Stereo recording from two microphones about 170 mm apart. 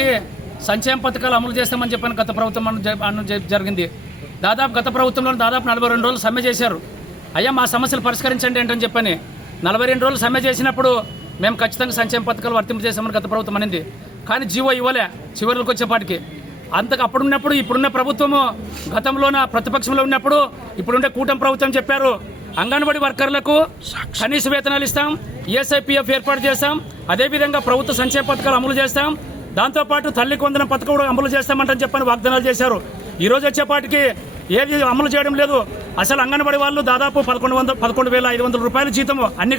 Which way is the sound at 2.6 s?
Centre (ahead or behind).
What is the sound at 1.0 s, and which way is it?
A man's voice, 5° left (ahead or behind).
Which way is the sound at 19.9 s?
5° left (ahead or behind).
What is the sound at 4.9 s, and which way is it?
Speech, 30° left (ahead or behind).